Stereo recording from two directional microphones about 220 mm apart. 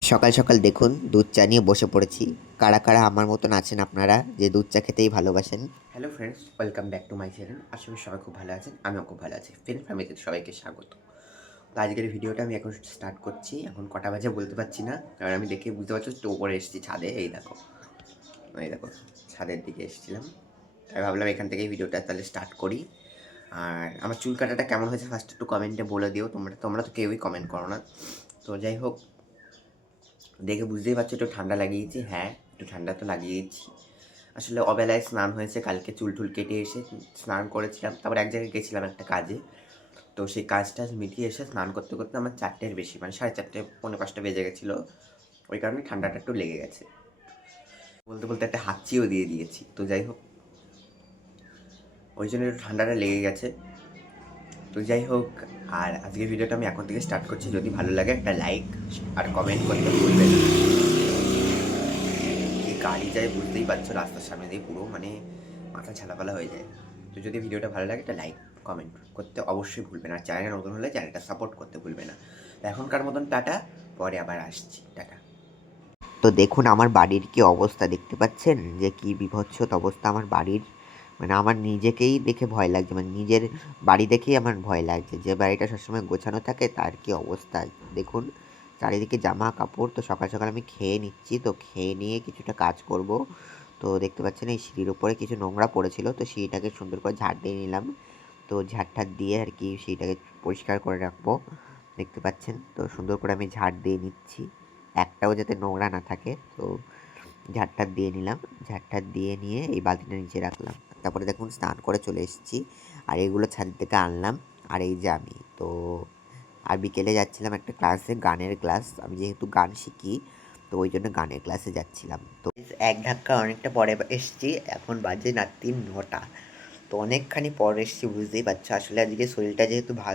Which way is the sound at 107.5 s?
Centre (ahead or behind).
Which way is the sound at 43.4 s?
Centre (ahead or behind).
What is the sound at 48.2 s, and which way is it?
Speech, 5° right (ahead or behind).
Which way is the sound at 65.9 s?
5° right (ahead or behind).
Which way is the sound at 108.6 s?
Centre (ahead or behind).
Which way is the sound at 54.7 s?
Centre (ahead or behind).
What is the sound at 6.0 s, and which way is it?
Speech, 5° right (ahead or behind).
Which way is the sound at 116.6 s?
10° left (ahead or behind).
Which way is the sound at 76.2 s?
5° left (ahead or behind).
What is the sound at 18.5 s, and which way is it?
Speech, 5° left (ahead or behind).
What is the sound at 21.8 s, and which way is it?
Speech, centre (ahead or behind).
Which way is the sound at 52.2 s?
5° right (ahead or behind).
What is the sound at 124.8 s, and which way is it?
Speech, 10° left (ahead or behind).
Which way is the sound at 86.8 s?
Centre (ahead or behind).